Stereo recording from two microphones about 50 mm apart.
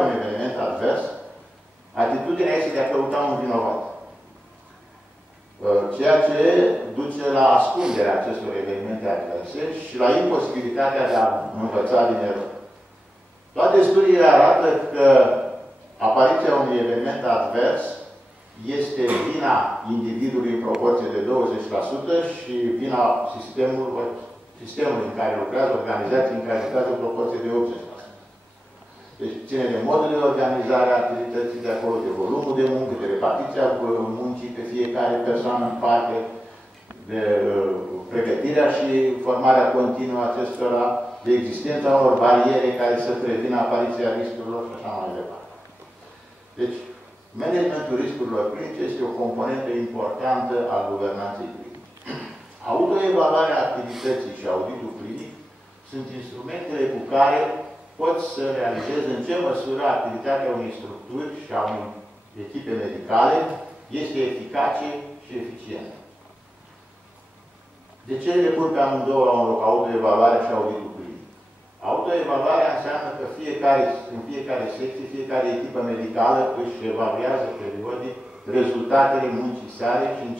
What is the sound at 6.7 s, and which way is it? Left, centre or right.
A man's voice, centre.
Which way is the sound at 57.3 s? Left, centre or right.
Centre.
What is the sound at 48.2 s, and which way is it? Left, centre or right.
A man's voice, centre.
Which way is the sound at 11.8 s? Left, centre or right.
Right.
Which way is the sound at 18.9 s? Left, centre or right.
Right.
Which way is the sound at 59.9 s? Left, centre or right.
Centre.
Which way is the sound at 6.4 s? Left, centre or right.
Centre.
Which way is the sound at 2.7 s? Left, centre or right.
Centre.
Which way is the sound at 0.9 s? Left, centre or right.
Right.